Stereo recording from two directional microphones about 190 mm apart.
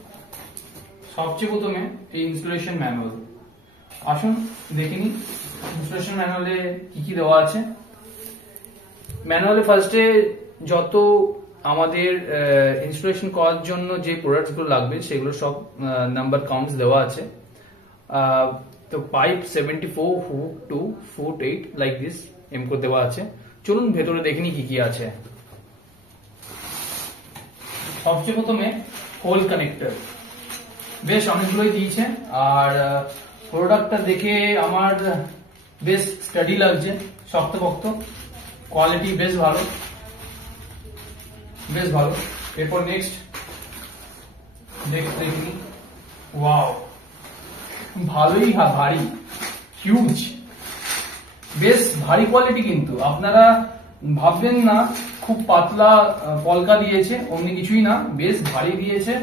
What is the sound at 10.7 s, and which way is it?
A man's voice, 40° left (ahead or behind).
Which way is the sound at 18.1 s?
40° left (ahead or behind).